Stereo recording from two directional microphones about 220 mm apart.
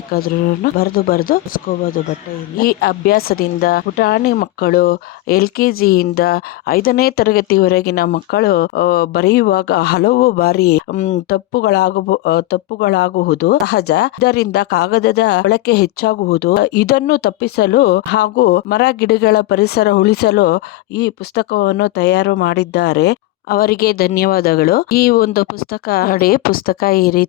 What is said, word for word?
ಬೇಕಾದ್ರೂ ಬರೆದು ಬರೆದು ಇಸ್ಕೋಬಹುದು ಬಟ್ಟೆಯಿಂದ. ಈ ಅಭ್ಯಾಸದಿಂದ ಪುಟಾಣಿ ಮಕ್ಕಳು ಎಲ್ ಕೆ ಜಿಯಿಂದ ಐದನೇ ತರಗತಿವರೆಗಿನ ಮಕ್ಕಳು ಬರೆಯುವಾಗ ಹಲವು ಬಾರಿ ತಪ್ಪುಗಳಾಗು ತಪ್ಪುಗಳಾಗುವುದು ಸಹಜ. ಇದರಿಂದ ಕಾಗದದ ಬಳಕೆ ಹೆಚ್ಚಾಗುವುದು. ಇದನ್ನು ತಪ್ಪಿಸಲು ಹಾಗೂ ಮರ ಗಿಡಗಳ ಪರಿಸರ ಉಳಿಸಲು ಈ ಪುಸ್ತಕವನ್ನು ತಯಾರು ಮಾಡಿದ್ದಾರೆ. ಅವರಿಗೆ ಧನ್ಯವಾದಗಳು. ಈ ಒಂದು ಪುಸ್ತಕ ನೋಡಿ, ಪುಸ್ತಕ ಈ ರೀತಿ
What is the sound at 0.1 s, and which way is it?
A woman's voice, 45° left (ahead or behind).